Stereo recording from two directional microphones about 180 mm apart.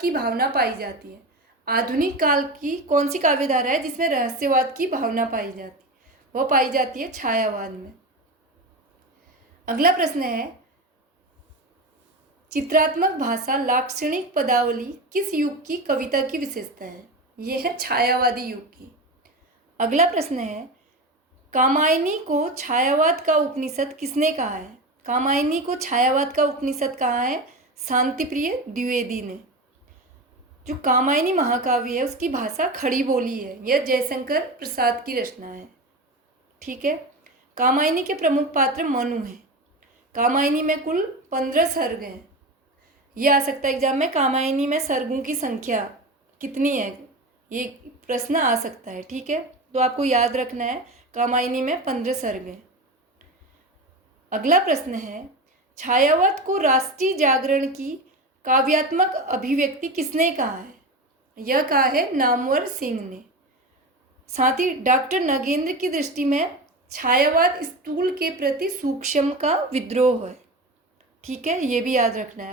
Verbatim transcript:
की भावना पाई जाती है। आधुनिक काल की कौन सी काव्य धारा है जिसमें रहस्यवाद की भावना पाई जाती है? वो पाई जाती है छायावाद में। अगला प्रश्न है, चित्रात्मक भाषा लाक्षणिक पदावली किस युग की कविता की विशेषता है? ये है छायावादी युग की। अगला प्रश्न है, कामायनी को छायावाद का उपनिषद किसने कहा है? कामायनी को छायावाद का उपनिषद कहा है शांतिप्रिय द्विवेदी ने। जो कामायनी महाकाव्य है उसकी भाषा खड़ी बोली है। यह जयशंकर प्रसाद की रचना है। ठीक है। कामायनी के प्रमुख पात्र मनु हैं। कामायनी में कुल पंद्रह सर्ग हैं। यह आ सकता है एग्जाम में, कामायनी में सर्गों की संख्या कितनी है, ये प्रश्न आ सकता है। ठीक है, तो आपको याद रखना है कामायनी में पंद्रह सर्ग हैं। अगला प्रश्न है, छायावाद को राष्ट्रीय जागरण की काव्यात्मक अभिव्यक्ति किसने कहा है? यह कहा है नामवर सिंह ने। साथ ही डॉक्टर नगेंद्र की दृष्टि में छायावाद स्थूल के प्रति सूक्ष्म का विद्रोह है। ठीक है, ये भी याद रखना है।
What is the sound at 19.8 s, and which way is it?
A woman's voice, 45° right (ahead or behind).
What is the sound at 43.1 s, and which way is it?
A woman's voice, 50° right (ahead or behind).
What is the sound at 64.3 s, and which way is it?
A woman's voice, 40° right (ahead or behind).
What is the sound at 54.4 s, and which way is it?
A woman's voice, 45° right (ahead or behind).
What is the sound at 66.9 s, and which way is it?
A woman's voice, 55° right (ahead or behind).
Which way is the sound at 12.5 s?
50° right (ahead or behind).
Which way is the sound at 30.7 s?
45° right (ahead or behind).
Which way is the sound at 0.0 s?
55° right (ahead or behind).